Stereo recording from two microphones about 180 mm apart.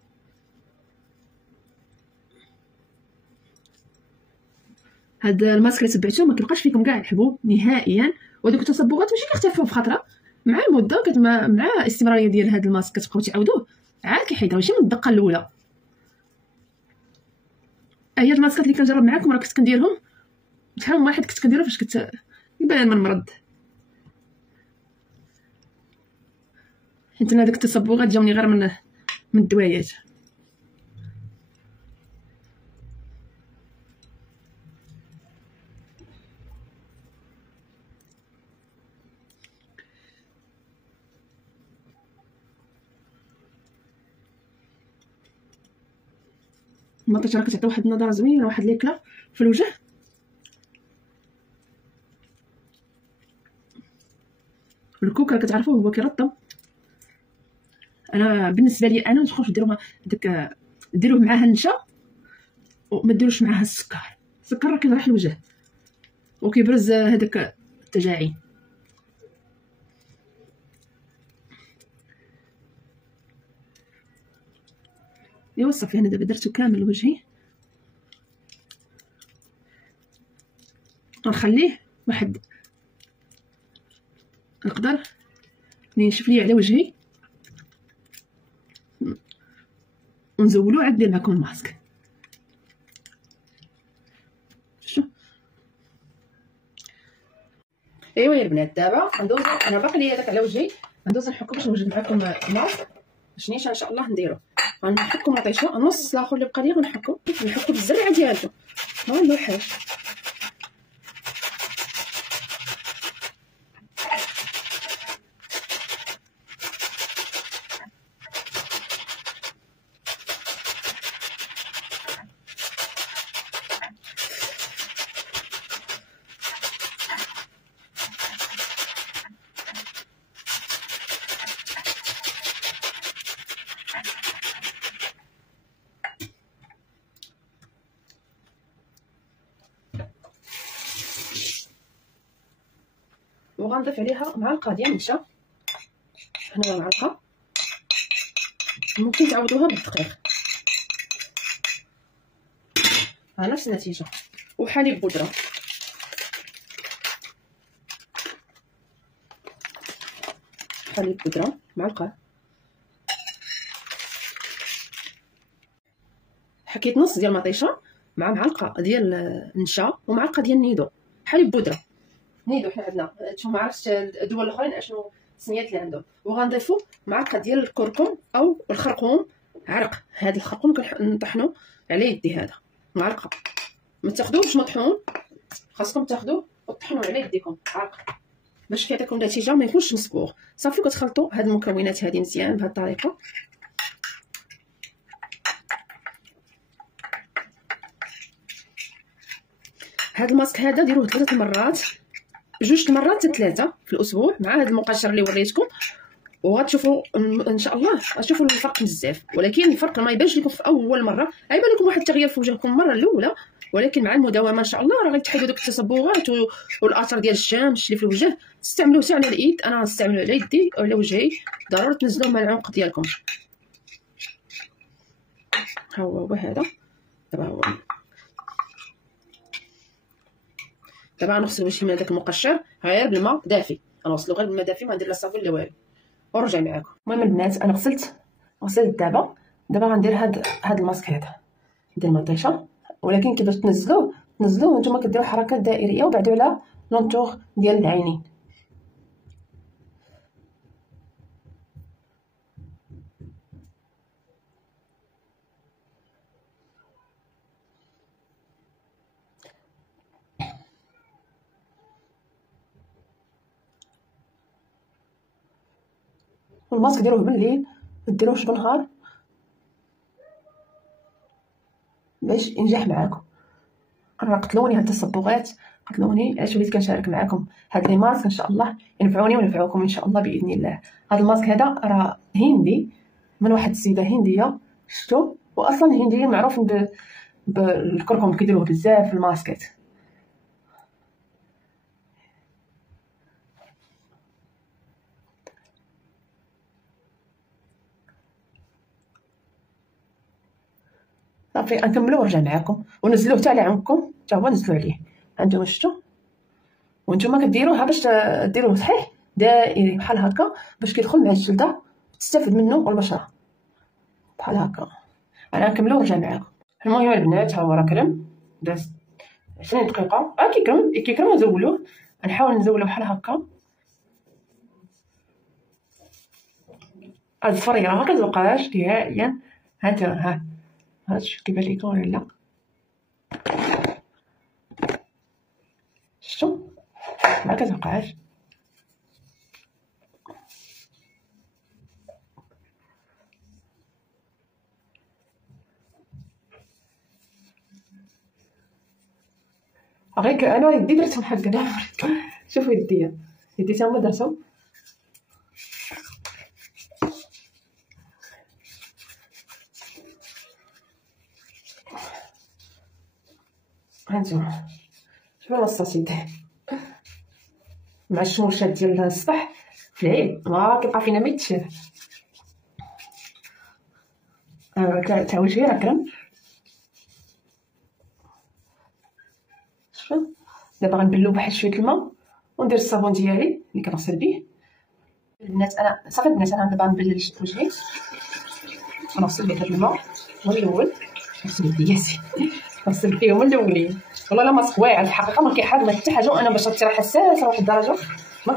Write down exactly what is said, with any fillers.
هاد الماسك اللي تبعتو ما كيبقاش فيكم كاع الحبوب نهائيا، ودوك التصبغات ماشي كيختفيو في خطره، مع المده كتما مع الاستمراريه ديال هاد الماسك كتبقاو تعاودوه عاد كيحيدها، ماشي من الدقه الاولى. هي الماسكات اللي كنجرب معاكم راه كنت كنديرهم شحال من واحد كنت كنديرهم فاش كنت يبان من مرض، حيت انا داك التصبغات جاوني غير من من الدوايات. المطيش راه كتعطي واحد النظره زوينه، واحد ليكلا في الوجه. الكوك راه كتعرفوه هو كيرطب. انا بالنسبه لي انا متبقاوش ديروا داك ديروه معاها النشا وما ديروش معاها السكر، السكر راه كيجرح الوجه وكيبرز هذاك التجاعيد. ايوا صافي انا دابا درتو كامل لوجهي، غنخليه واحد نقدر نشوف ليه على وجهي ونزولو عاد ندير معكم الماسك. شوف ايوا يا البنات دابا غندوز، انا باقي ليا داك على وجهي، غندوز نحكو باش نوجد معكم الماسك باش نيشان ان شاء الله نديرو. غنحكو مطيشه النص الاخر اللي بقى لي غنحكو نحكو بالزرعه ديالو ها اللوحه. وغنضيف عليها معلقه ديال النشا، هنا معلقه، ممكن تعوضوها بالدقيق، ها نفس النتيجه، وحليب بودره. حليب بودره معلقه، حكيت نص ديال المطيشه مع معلقه ديال النشا ومعلقه ديال النيدو، حليب بودره نيدو. حنا عندنا نتوما ما عرفتش الدول الاخرين اشنو السميات اللي عندهم. وغنضيفو معلقه ديال الكركم او الخرقوم، عرق. هذا الخرقوم كنطحنو على يدي، هذا معلقه، ما تاخذوش مطحون، خاصكم تاخذوه وتطحنوا على يديكم عرق باش كيعطيكم نتيجه ما يكونش مصبوغ. صافي كتخلطوا هاد المكونات هذه مزيان بهاد الطريقه. هاد الماسك هذا ديروه ثلاثه المرات، جوج المرات حتى ثلاثه في الاسبوع مع هاد المقشر اللي وريتكم، وغتشوفوا ان شاء الله غتشوفوا الفرق بزاف. ولكن الفرق ما يبانش لكم في اول مره، غيبان لكم واحد التغيير في وجهكم المره الاولى، ولكن مع المداومه ان شاء الله راه غيتحيدوا دوك التصبغات والاثار ديال الشمس اللي في الوجه. تستعملوه حتى على اليد، انا غنستعملو على يدي وعلى وجهي، ضروري تنزلوه مع العنق ديالكم. ها هو هو هذا دابا، هو دابا غنغسلو باش يمنع داك المقشر غير بالماء دافي، غنغسلو غير بالماء دافي، ما ندير لا صابون لا والو، ونرجع معاكم. المهم البنات انا غسلت غسلت دابا دابا غندير هاد هاد الماسك هذا، ندير مطيشه، ولكن كيفاش تنزلوه تنزلوه نتوما كديروا حركات دائريه وبعدو على لونطور ديال العينين. الماسك ديروه بالليل، ما ديروهش بالنهار باش ينجح معاكم. انا قتلوني هاد التصبغات، قتلوني علاش وليت كنشارك معاكم هاد لي ماسك، ان شاء الله ينفعوني وينفعوكم ان شاء الله باذن الله. هاد الماسك هذا راه هندي من واحد السيده هنديه شفتو، واصلا الهنديين معروفين بالكركم، كيديروه بزاف في الماسكات. صافي نكملو ونرجع معاكم، ونزلوه حتى على عنقكم، حتى هو نزلو عليه. هانتوما شفتو، وانتوما كديروها باش ديروه صحيح دائري بحال هكا باش كيدخل مع الجلده تستافد منه والبشره بحال هكا. انا نكملو ونرجع معاكم. المهم البنات ها هو راه كرم داز عشرين دقيقه، ها كيكرم كيكرم نزولوه، نحاول نزولو بحال هكا. هاد الفريره ما كتبقاش نهائيا، هانت ها هاد شوف كيبان لكم ولا لا، شفتو ما كتبقاش. غير انا يدي درتهم هكا، شوفوا يدي يدي تا هما درتهم. هانتوما شوفوا الصاص يدي مع الشموشات ديال السطح في العيد ما كيبقى فينا ما يتشاف. تا وجهي راه كرم. شوفوا دابا غنبلو بواحد شويه الماء وندير الصابون ديالي اللي كنغسل به. البنات انا صافي البنات انا دابا نبلل وجهي، غنغسل به هاد الماء هو الاول، غنغسل يدياتي غنغسل فيهم الاولين. والله لا ماسك واعر الحقيقه، ما كيحاضر حتى حاجه، وانا بشرتي راه حساسه لواحد الدرجه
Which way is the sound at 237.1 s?
Centre (ahead or behind).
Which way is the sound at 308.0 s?
15° left (ahead or behind).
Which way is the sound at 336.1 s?
Centre (ahead or behind).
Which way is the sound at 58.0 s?
5° left (ahead or behind).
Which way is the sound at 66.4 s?
Centre (ahead or behind).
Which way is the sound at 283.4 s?
10° left (ahead or behind).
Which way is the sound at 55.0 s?
Centre (ahead or behind).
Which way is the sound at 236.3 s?
15° left (ahead or behind).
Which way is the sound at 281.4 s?
Centre (ahead or behind).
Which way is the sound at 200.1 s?
50° left (ahead or behind).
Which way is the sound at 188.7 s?
40° left (ahead or behind).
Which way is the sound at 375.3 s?
Centre (ahead or behind).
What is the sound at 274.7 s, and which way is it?
Speech, 10° left (ahead or behind).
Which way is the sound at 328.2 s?
Centre (ahead or behind).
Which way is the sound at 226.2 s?
35° left (ahead or behind).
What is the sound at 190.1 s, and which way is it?
Speech, 55° left (ahead or behind).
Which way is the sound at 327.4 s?
5° right (ahead or behind).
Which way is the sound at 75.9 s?
15° left (ahead or behind).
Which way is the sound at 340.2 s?
Centre (ahead or behind).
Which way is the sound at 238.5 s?
15° left (ahead or behind).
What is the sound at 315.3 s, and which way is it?
A woman's voice, centre (ahead or behind).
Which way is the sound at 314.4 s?
15° left (ahead or behind).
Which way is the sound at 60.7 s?
10° left (ahead or behind).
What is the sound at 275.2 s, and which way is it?
Speech, centre (ahead or behind).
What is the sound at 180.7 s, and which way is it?
Speech, 50° left (ahead or behind).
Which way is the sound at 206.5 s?
50° left (ahead or behind).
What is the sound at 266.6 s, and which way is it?
Speech, 20° left (ahead or behind).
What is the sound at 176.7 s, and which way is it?
Speech, 50° left (ahead or behind).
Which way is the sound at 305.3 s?
20° left (ahead or behind).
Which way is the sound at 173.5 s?
20° left (ahead or behind).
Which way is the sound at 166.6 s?
35° left (ahead or behind).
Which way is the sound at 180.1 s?
35° left (ahead or behind).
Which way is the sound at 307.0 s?
Centre (ahead or behind).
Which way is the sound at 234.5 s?
45° left (ahead or behind).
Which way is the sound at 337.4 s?
Centre (ahead or behind).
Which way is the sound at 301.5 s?
Centre (ahead or behind).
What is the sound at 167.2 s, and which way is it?
Speech, 45° left (ahead or behind).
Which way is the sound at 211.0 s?
50° left (ahead or behind).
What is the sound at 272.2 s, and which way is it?
A man's voice, 15° left (ahead or behind).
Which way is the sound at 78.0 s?
5° left (ahead or behind).